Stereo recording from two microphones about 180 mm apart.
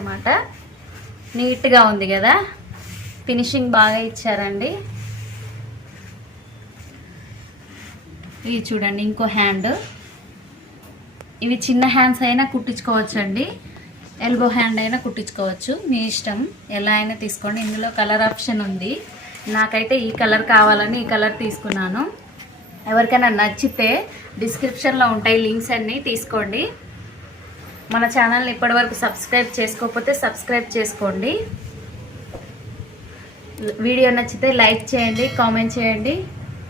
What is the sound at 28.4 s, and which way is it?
A woman's voice, 10° right (ahead or behind).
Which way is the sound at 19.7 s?
5° right (ahead or behind).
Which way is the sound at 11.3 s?
35° right (ahead or behind).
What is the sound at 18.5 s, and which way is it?
Speech, 15° left (ahead or behind).